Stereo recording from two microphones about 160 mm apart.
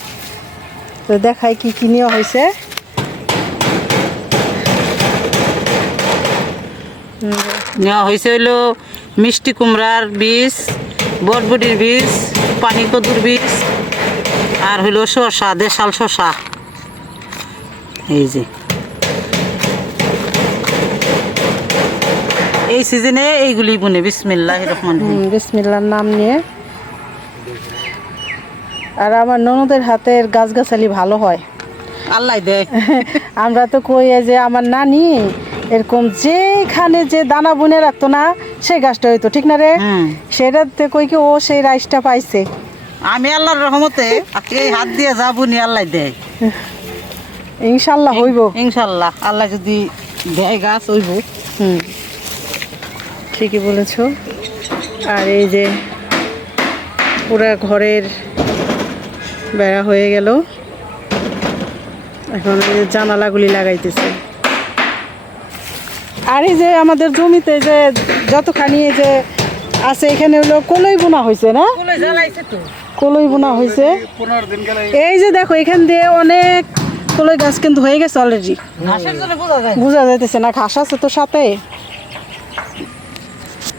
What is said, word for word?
তো দেখাই কি কি নেওয়া হয়েছে। নেওয়া হয়েছে হলো মিষ্টি কুমড়ার বীজ, বটবটির বীজ, পানি কদুর বীজ, আর হলো শসা, দেশাল শসা। এই যে এই সিজনে এইগুলি বুনে। বিসমিল্লাহির রহমানির রহিম, বিসমিল্লাহর নাম নিয়ে। আর আমার ননদের হাতের গাছগাছালি ভালো হয়, আল্লাহ দেয়। আমরা তো কই যে আমার নানি এরকম যেখানে যে দানা বুনে রাখতো না সেই গাছটা হইতো, ঠিক না রে? সেটাতে কই কি ও সেই রাইসটা পাইছে। আমি আল্লাহর রহমতে এই হাত দিয়ে যা বুনি আল্লাহ দেয়, ইনশাল্লাহ হইব। ইনশাল্লাহ আল্লাহ যদি দেয় গাছ হইব। হুম, ঠিকই বলেছ। আর এই যে পুরা ঘরের বেড়া হয়ে গেল, এখন জানালাগুলি লাগাইতেছে। আর এই যে আমাদের জমিতে যে যতখানি যে আছে এখানে হলো কলই বোনা হয়েছে না, কলই বোনা হয়েছে। এই যে দেখো এখান দিয়ে অনেক কলই গাছ কিন্তু হয়ে গেছে অলরেডি, বোঝা যাইতেছে না, ঘাস আছে তো সাথে।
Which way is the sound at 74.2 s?
70° right (ahead or behind).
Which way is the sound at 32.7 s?
10° left (ahead or behind).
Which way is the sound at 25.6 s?
10° left (ahead or behind).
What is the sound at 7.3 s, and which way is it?
Speech, centre (ahead or behind).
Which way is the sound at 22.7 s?
15° right (ahead or behind).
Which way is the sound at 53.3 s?
15° left (ahead or behind).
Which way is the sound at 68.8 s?
55° left (ahead or behind).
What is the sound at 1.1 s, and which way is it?
Speech, 15° left (ahead or behind).